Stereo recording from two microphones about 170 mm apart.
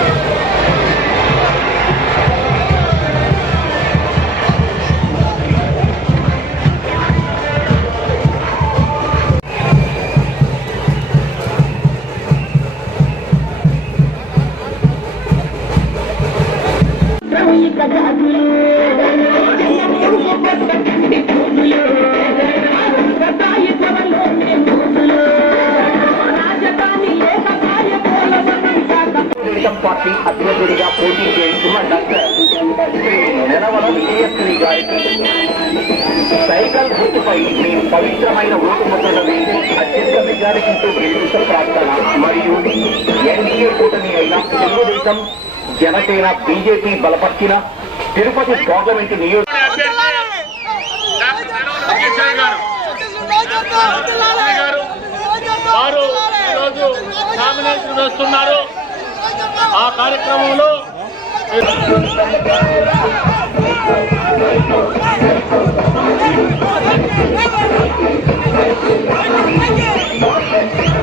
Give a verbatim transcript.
Party అభ్యర్థుడిగా పోటీ చేస్తున్న doctor Nelavala Vijayasri గారికి సైకిల్ గుర్తుపై మీ పవిత్రమైన ఓటు ముద్రను వేసి అత్యధిక మెజారిటీతో గెలుపు ప్రార్థన మరియు ఎన్డీఏ కూటమి అయిన తెలుగుదేశం జనసేన బీజేపీ బలపరిచిన తిరుపతి పార్లమెంటు నియోజకవర్గ వారు ఈరోజు నామినేషన్ వేస్తున్నారు. ఆ కార్యక్రమంలో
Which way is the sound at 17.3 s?
90° left.